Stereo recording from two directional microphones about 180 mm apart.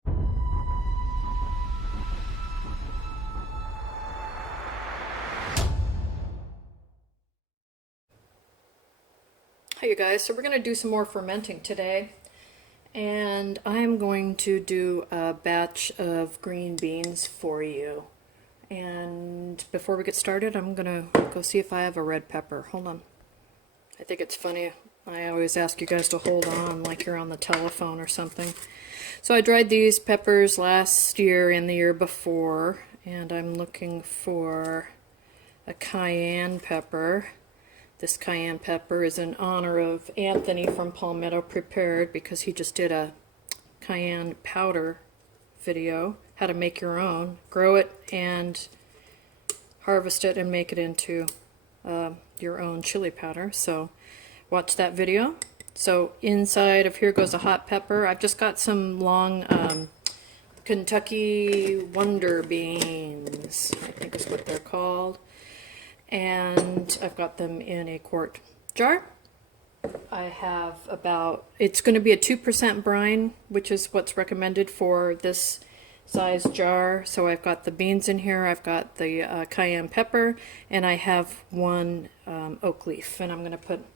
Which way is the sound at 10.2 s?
55° right (ahead or behind).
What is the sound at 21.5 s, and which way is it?
A woman's voice, 45° right (ahead or behind).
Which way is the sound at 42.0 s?
55° right (ahead or behind).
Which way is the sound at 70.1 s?
35° right (ahead or behind).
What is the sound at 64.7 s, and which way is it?
A woman's voice, 60° right (ahead or behind).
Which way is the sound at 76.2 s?
45° right (ahead or behind).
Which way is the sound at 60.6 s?
50° right (ahead or behind).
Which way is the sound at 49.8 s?
55° right (ahead or behind).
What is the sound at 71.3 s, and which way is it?
A woman's voice, 55° right (ahead or behind).